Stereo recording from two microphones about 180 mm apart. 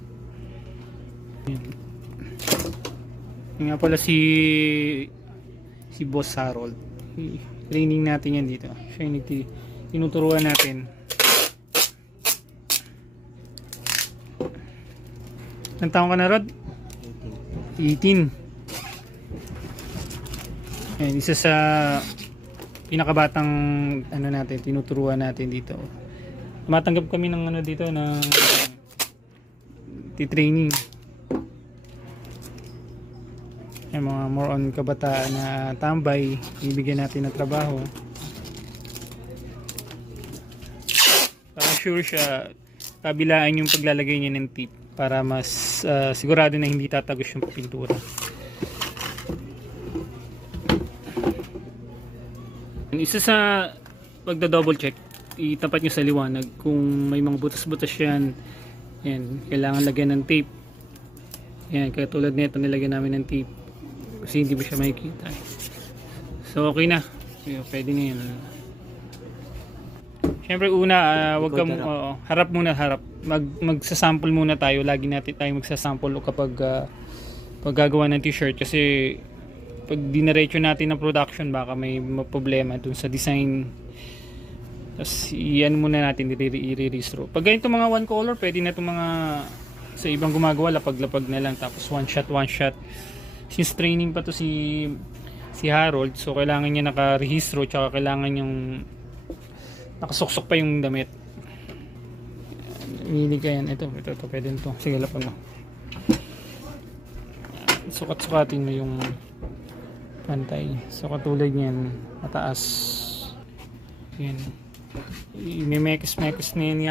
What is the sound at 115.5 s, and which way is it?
Speech, 10° right (ahead or behind).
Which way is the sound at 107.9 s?
10° left (ahead or behind).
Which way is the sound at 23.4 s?
20° left (ahead or behind).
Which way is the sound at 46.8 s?
10° left (ahead or behind).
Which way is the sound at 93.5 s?
5° left (ahead or behind).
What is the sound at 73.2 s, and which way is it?
Speech, 20° left (ahead or behind).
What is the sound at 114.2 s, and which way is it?
Speech, 5° right (ahead or behind).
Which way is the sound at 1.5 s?
Centre (ahead or behind).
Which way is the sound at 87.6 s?
15° left (ahead or behind).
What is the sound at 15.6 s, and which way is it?
Speech, 15° left (ahead or behind).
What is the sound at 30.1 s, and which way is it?
Speech, 15° left (ahead or behind).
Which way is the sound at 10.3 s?
10° left (ahead or behind).